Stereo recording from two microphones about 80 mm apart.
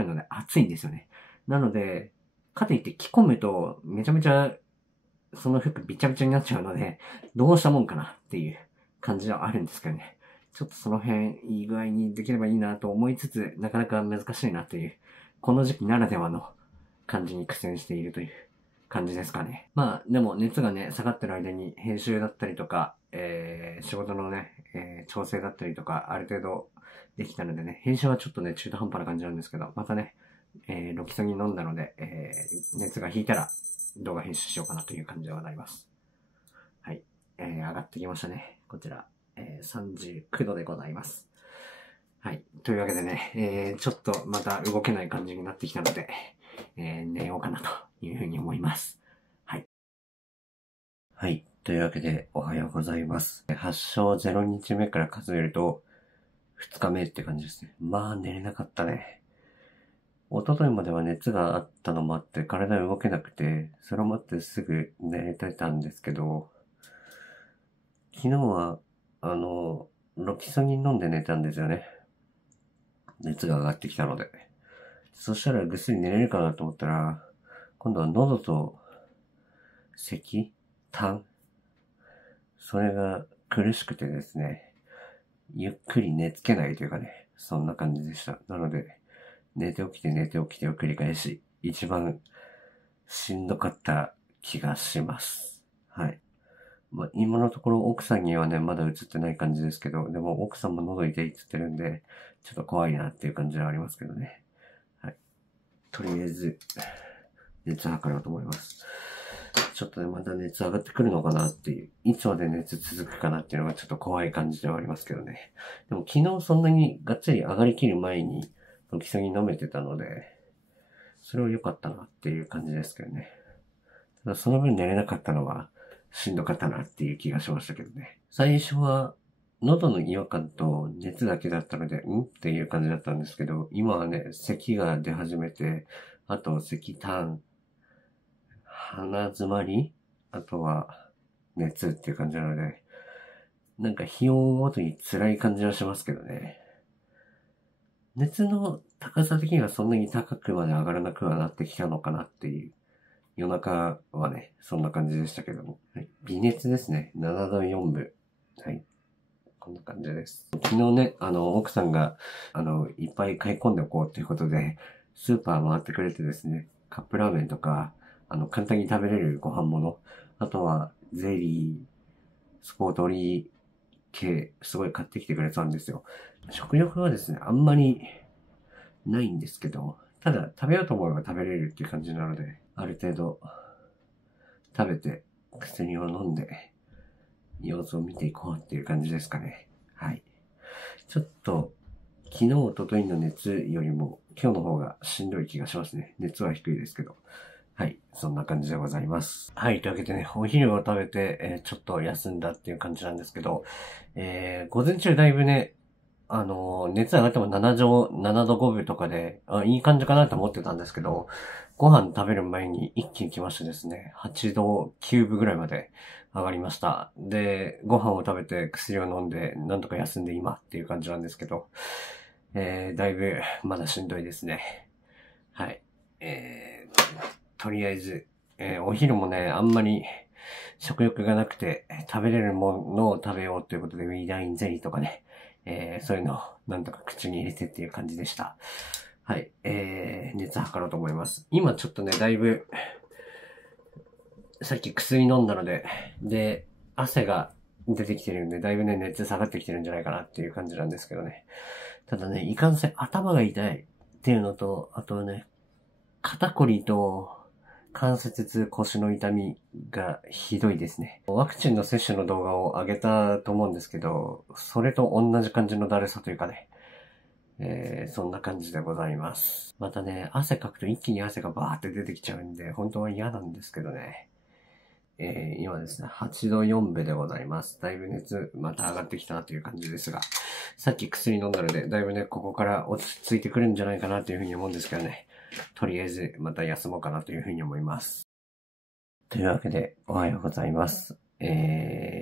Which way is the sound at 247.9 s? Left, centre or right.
Right.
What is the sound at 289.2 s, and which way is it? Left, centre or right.
Speech, right.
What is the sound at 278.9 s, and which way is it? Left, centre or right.
Speech, centre.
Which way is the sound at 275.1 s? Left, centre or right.
Right.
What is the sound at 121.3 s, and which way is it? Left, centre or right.
Speech, right.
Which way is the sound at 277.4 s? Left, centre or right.
Right.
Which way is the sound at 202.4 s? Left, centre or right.
Right.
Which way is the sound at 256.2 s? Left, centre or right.
Centre.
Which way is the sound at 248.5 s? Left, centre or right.
Right.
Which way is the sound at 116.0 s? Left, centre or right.
Centre.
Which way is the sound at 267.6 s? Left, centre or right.
Centre.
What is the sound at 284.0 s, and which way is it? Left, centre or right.
Speech, centre.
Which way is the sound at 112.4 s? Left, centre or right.
Centre.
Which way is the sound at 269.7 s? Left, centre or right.
Centre.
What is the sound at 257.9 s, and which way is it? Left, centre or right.
Speech, right.